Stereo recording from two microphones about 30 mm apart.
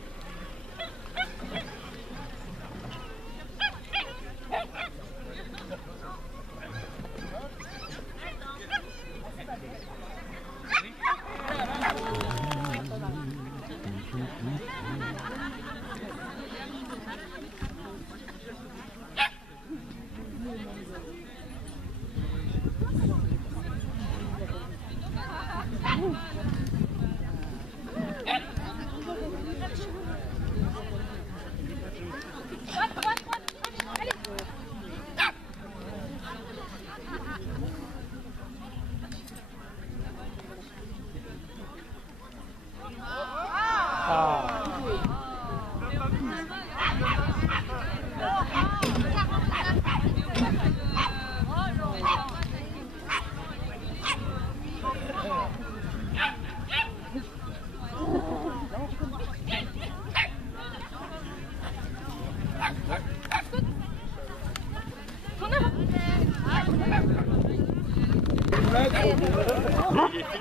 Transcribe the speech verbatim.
Il est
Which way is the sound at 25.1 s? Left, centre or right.
Centre.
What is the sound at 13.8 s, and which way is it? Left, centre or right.
Music, centre.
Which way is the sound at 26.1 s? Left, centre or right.
Right.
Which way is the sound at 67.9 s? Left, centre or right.
Centre.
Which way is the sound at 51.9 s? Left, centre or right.
Right.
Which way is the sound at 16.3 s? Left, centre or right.
Centre.